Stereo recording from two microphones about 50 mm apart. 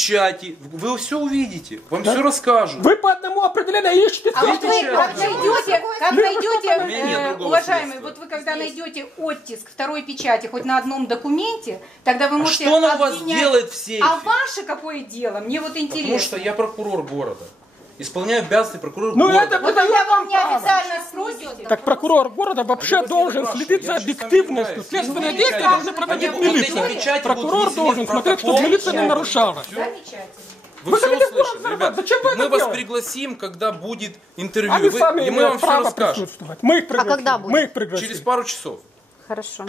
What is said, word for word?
чате, вы все увидите, вам да? все расскажут. Вы по одному определенно ищете. А вот вы как найдете, как найдете, уважаемые, вот вы когда найдете оттиск второй печати хоть на одном документе, тогда вы можете. А что она у вас делает в сейфе? А ваше какое дело? Мне вот интересно. Потому что я прокурор города. Исполняю обязанности прокурора ну, города. Это, вот когда вам неофициально спросите. Так прокурор города вообще должен следить за объективностью. Следственные действия должны проводить милиция. Прокурор должен смотреть, чтобы милиция не нарушала. Вы, вы все услышали, ребят. Мы вас делаете? Пригласим, когда будет интервью. Вы, и мы вам все расскажем. Мы их пригласим. А когда будет? Мы их пригласим. Через пару часов. Хорошо.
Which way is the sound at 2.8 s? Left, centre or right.
Left.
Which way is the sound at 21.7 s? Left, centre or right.
Left.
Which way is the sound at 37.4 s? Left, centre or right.
Left.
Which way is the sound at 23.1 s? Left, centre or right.
Left.